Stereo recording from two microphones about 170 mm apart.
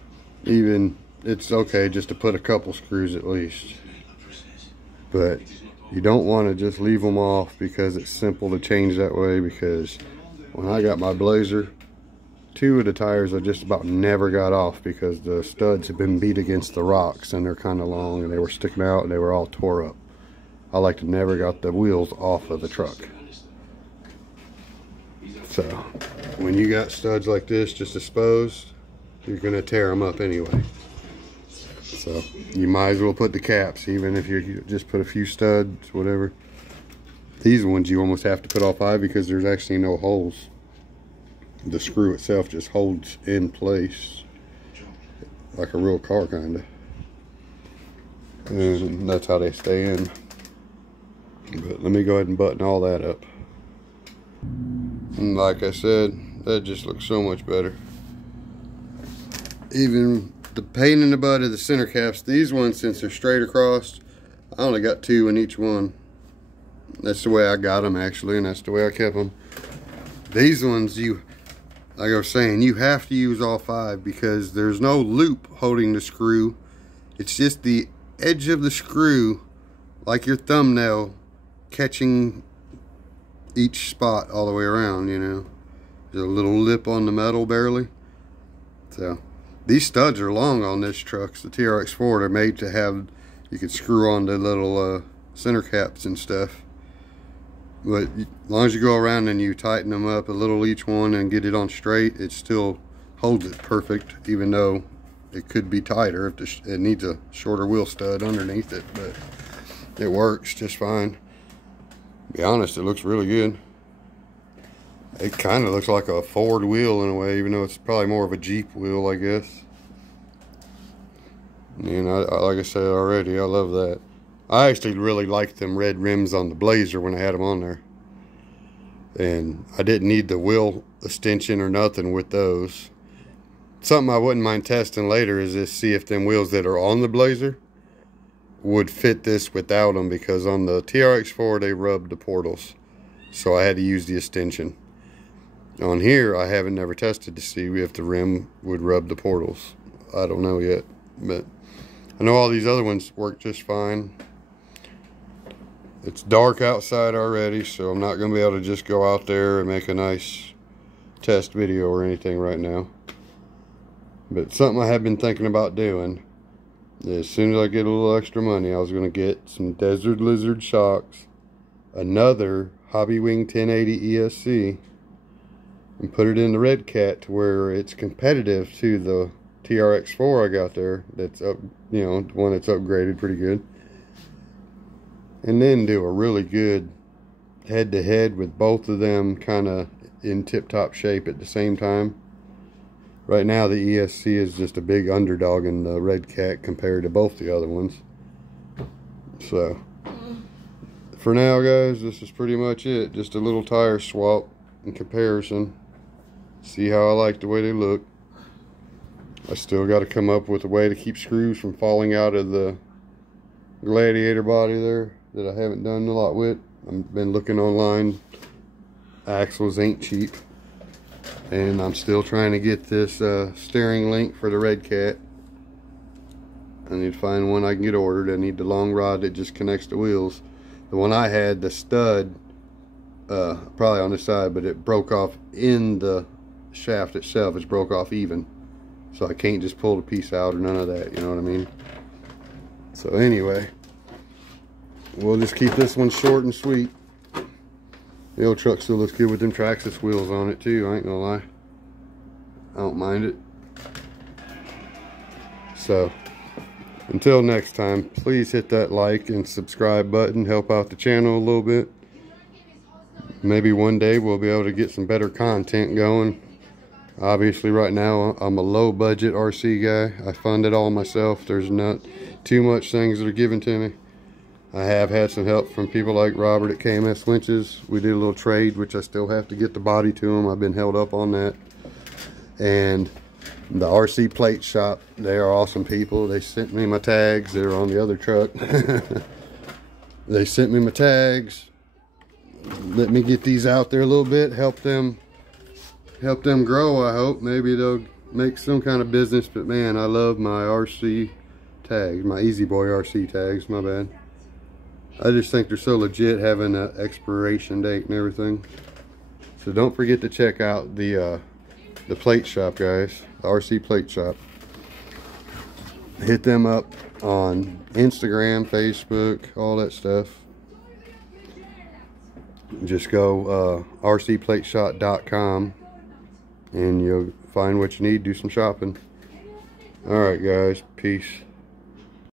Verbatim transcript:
even it's okay just to put a couple screws at least. But you don't want to just leave them off because it's simple to change that way, because when I got my Blazer, two of the tires I just about never got off because the studs had been beat against the rocks and they're kind of long and they were sticking out and they were all tore up. I like to never got the wheels off of the truck. So when you got studs like this just exposed, you're going to tear them up anyway. So you might as well put the caps, even if you just put a few studs, whatever. These ones you almost have to put all five because there's actually no holes. The screw itself just holds in place like a real car kind of, and that's how they stay in. But let me go ahead and button all that up. And like I said, that just looks so much better. Even the pain in the butt of the center caps, these ones, since they're straight across, I only got two in each one. That's the way I got them actually, and that's the way I kept them. These ones, you like I was saying, you have to use all five because there's no loop holding the screw. It's just the edge of the screw, like your thumbnail, catching each spot all the way around, you know. There's a little lip on the metal barely. So these studs are long on this truck. The T R X four, they're made to have, you can screw on the little uh, center caps and stuff. But as long as you go around and you tighten them up a little each one and get it on straight, it still holds it perfect, even though it could be tighter if the, it needs a shorter wheel stud underneath it. But it works just fine. To be honest, it looks really good. It kind of looks like a Ford wheel in a way, even though it's probably more of a Jeep wheel, I guess. And I, I, like I said already, I love that. I actually really liked them red rims on the Blazer when I had them on there. And I didn't need the wheel extension or nothing with those. Something I wouldn't mind testing later is to see if them wheels that are on the Blazer would fit this without them, because on the T R X four they rubbed the portals. So I had to use the extension. On here, I haven't never tested to see if the rim would rub the portals. I don't know yet, but I know all these other ones work just fine. It's dark outside already, so I'm not going to be able to just go out there and make a nice test video or anything right now. But something I have been thinking about doing, as soon as I get a little extra money, I was going to get some Desert Lizard shocks another Hobbywing ten eighty E S C and put it in the Red Cat to where it's competitive to the T R X four I got there. That's up, you know, one that's upgraded pretty good. And then do a really good head-to-head with both of them kind of in tip-top shape at the same time. Right now the E S C is just a big underdog in the Red Cat compared to both the other ones. So for now, guys, this is pretty much it. Just a little tire swap in comparison. See how I like the way they look. I still got to come up with a way to keep screws from falling out of the Gladiator body there that I haven't done a lot with. I've been looking online. Axles ain't cheap. And I'm still trying to get this uh, steering link for the Red Cat. I need to find one I can get ordered. I need the long rod that just connects the wheels. The one I had, the stud, uh, probably on the side, but it broke off in the shaft itself. It's broke off even. So I can't just pull the piece out or none of that, you know what I mean? So anyway, we'll just keep this one short and sweet. The old truck still looks good with them Traxxas wheels on it too, I ain't gonna lie. I don't mind it. So, until next time, please hit that like and subscribe button. Help out the channel a little bit. Maybe one day we'll be able to get some better content going. Obviously right now I'm a low budget R C guy. I fund it all myself. There's not too much things that are given to me. I have had some help from people like Robert at K M S Winches. We did a little trade, which I still have to get the body to them. I've been held up on that. And the R C Plate Shop, they are awesome people. They sent me my tags. They're on the other truck. They sent me my tags. Let me get these out there a little bit. Help them, help them grow, I hope. Maybe they'll make some kind of business. But man, I love my R C tags. My Easy Boy R C tags, my bad. I just think they're so legit, having an expiration date and everything. So don't forget to check out the uh, the plate shop, guys. The R C Plate Shop. Hit them up on Instagram, Facebook, all that stuff. Just go uh, R C plate shop dot com and you'll find what you need. Do some shopping. All right, guys. Peace.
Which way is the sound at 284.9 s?
10° right (ahead or behind).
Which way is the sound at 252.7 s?
Centre (ahead or behind).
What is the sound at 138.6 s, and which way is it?
Speech, centre (ahead or behind).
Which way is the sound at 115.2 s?
15° left (ahead or behind).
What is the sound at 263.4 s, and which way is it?
Speech, 5° right (ahead or behind).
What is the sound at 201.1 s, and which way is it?
Speech, 10° right (ahead or behind).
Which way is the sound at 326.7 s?
15° right (ahead or behind).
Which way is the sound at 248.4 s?
25° right (ahead or behind).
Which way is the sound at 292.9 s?
35° right (ahead or behind).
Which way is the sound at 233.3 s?
5° right (ahead or behind).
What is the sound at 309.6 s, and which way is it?
Speech, 10° right (ahead or behind).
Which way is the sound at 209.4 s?
5° right (ahead or behind).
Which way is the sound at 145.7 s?
Centre (ahead or behind).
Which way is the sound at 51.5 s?
10° right (ahead or behind).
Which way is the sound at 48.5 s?
10° right (ahead or behind).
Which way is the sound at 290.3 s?
35° right (ahead or behind).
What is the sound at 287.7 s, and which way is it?
Speech, 25° right (ahead or behind).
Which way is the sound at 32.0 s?
15° right (ahead or behind).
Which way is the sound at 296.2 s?
5° right (ahead or behind).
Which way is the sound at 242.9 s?
15° right (ahead or behind).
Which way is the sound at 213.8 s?
5° right (ahead or behind).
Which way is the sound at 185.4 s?
5° right (ahead or behind).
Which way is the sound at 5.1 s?
15° right (ahead or behind).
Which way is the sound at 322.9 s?
10° right (ahead or behind).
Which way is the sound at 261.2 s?
10° right (ahead or behind).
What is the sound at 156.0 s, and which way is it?
Speech, 10° left (ahead or behind).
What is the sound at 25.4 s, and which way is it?
Speech, 10° right (ahead or behind).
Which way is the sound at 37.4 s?
15° right (ahead or behind).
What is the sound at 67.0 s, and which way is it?
Speech, centre (ahead or behind).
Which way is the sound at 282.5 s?
20° right (ahead or behind).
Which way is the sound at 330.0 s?
10° right (ahead or behind).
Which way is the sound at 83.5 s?
Centre (ahead or behind).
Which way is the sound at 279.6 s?
15° right (ahead or behind).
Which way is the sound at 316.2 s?
15° right (ahead or behind).